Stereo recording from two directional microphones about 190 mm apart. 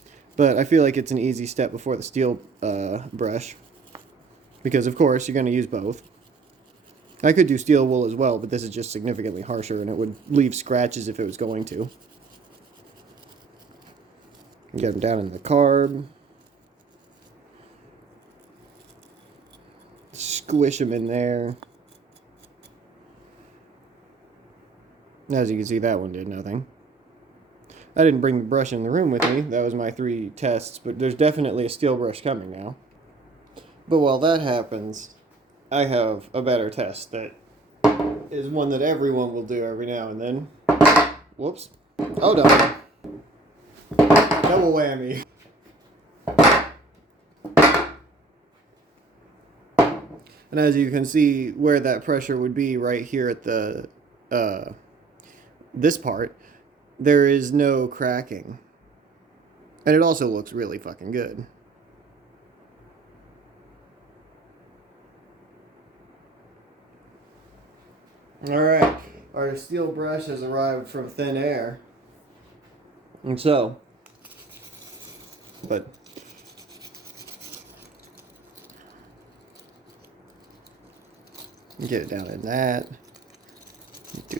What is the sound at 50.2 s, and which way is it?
A man's voice, 50° right (ahead or behind).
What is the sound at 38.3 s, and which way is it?
Speech, 40° right (ahead or behind).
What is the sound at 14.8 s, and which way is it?
Speech, 35° right (ahead or behind).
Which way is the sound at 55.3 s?
45° right (ahead or behind).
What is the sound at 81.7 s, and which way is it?
Speech, 45° right (ahead or behind).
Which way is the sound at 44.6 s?
45° right (ahead or behind).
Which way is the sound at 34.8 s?
40° right (ahead or behind).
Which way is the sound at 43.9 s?
5° right (ahead or behind).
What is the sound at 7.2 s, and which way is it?
Speech, 40° right (ahead or behind).